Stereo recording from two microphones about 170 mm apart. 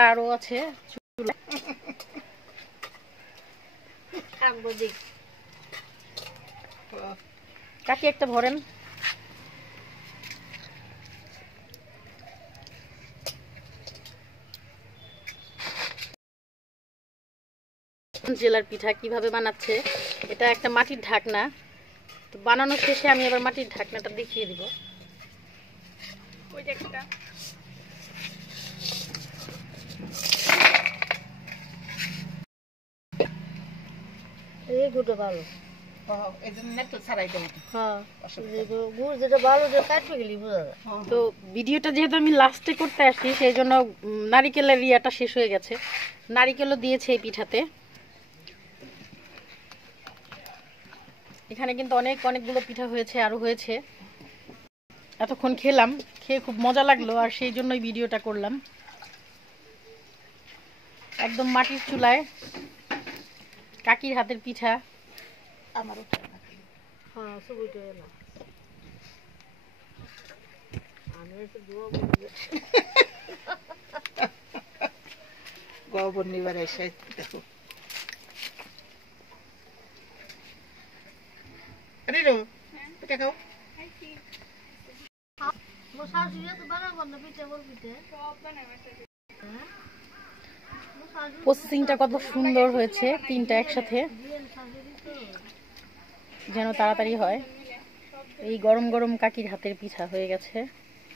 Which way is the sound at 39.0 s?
45° right (ahead or behind).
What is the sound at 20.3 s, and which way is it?
Speech, centre (ahead or behind).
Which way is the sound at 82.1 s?
45° left (ahead or behind).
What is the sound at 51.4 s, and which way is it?
Speech, 5° left (ahead or behind).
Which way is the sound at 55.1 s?
Centre (ahead or behind).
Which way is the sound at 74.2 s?
40° left (ahead or behind).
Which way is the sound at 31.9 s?
60° left (ahead or behind).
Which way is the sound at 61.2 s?
5° left (ahead or behind).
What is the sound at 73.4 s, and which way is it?
Chicken, 25° right (ahead or behind).